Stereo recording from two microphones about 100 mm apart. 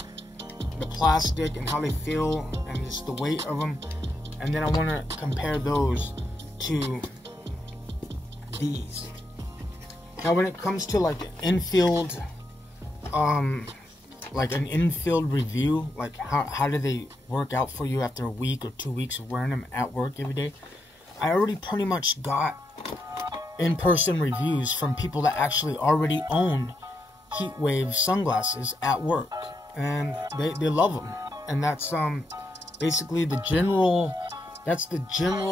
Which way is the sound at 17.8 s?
35° left (ahead or behind).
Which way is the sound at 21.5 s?
45° left (ahead or behind).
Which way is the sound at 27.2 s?
15° right (ahead or behind).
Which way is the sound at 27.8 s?
15° right (ahead or behind).